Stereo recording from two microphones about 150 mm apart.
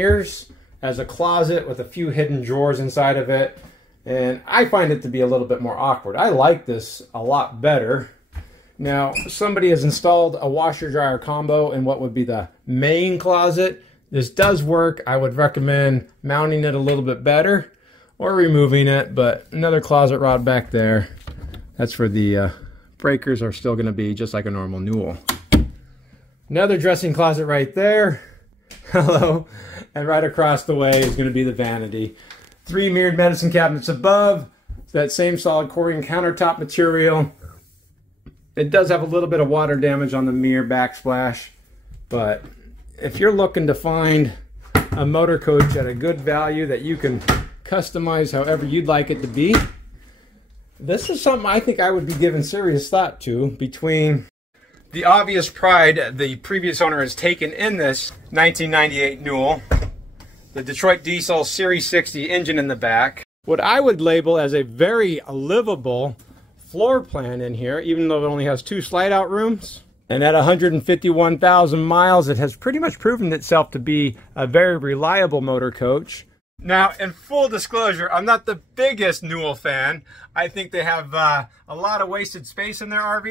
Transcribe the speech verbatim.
Here's as a closet with a few hidden drawers inside of it, and I find it to be a little bit more awkward. I like this a lot better. Now, somebody has installed a washer-dryer combo in what would be the main closet. This does work. I would recommend mounting it a little bit better or removing it, but another closet rod back there. That's for the uh, breakers are still going to be just like a normal newel. Another dressing closet right there. Hello. And right across the way is going to be the vanity. Three mirrored medicine cabinets above. That same solid Corian countertop material. It does have a little bit of water damage on the mirror backsplash, but if you're looking to find a motor coach at a good value that you can customize however you'd like it to be, this is something I think I would be giving serious thought to. Between the obvious pride the previous owner has taken in this nineteen ninety-eight Newell, the Detroit Diesel Series sixty engine in the back, what I would label as a very livable floor plan in here, even though it only has two slide out rooms. And at one hundred fifty-one thousand miles, it has pretty much proven itself to be a very reliable motor coach. Now, in full disclosure, I'm not the biggest Newell fan. I think they have uh, a lot of wasted space in their R V.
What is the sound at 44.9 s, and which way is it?
Speech, 30° left (ahead or behind).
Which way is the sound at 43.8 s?
40° left (ahead or behind).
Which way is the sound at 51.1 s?
50° left (ahead or behind).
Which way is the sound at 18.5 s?
45° left (ahead or behind).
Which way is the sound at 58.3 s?
5° right (ahead or behind).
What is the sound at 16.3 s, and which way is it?
Speech, 25° left (ahead or behind).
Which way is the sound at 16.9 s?
45° left (ahead or behind).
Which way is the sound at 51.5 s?
30° left (ahead or behind).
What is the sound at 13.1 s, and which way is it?
Speech, 40° left (ahead or behind).